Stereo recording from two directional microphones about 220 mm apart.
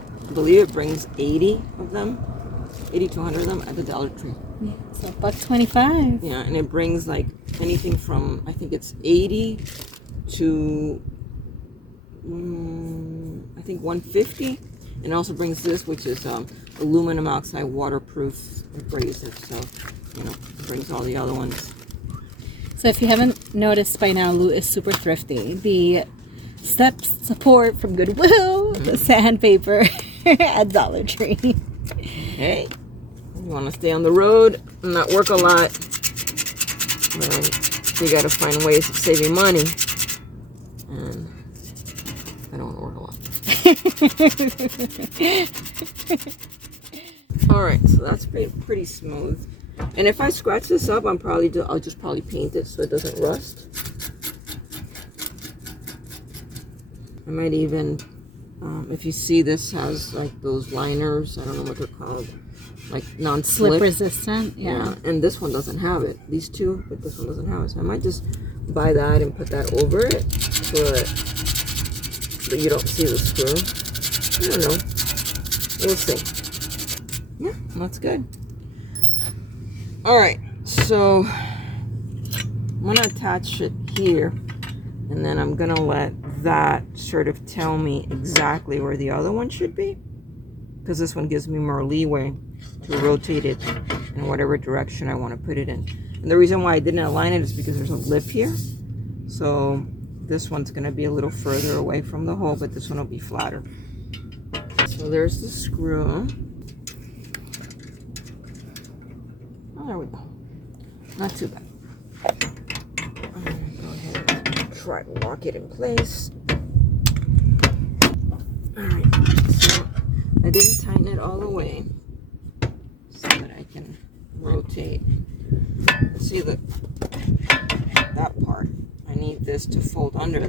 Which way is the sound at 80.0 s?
30° right (ahead or behind).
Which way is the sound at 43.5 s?
20° right (ahead or behind).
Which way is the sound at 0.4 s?
25° right (ahead or behind).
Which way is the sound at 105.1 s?
5° right (ahead or behind).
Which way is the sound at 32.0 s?
30° right (ahead or behind).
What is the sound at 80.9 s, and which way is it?
Speech, 25° right (ahead or behind).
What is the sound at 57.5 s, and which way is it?
Speech, 15° right (ahead or behind).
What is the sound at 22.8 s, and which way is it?
A woman's voice, 25° right (ahead or behind).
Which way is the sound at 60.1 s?
15° right (ahead or behind).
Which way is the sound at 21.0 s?
25° right (ahead or behind).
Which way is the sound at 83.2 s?
20° right (ahead or behind).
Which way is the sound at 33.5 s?
25° right (ahead or behind).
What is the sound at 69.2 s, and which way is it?
Rub, centre (ahead or behind).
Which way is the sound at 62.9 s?
15° right (ahead or behind).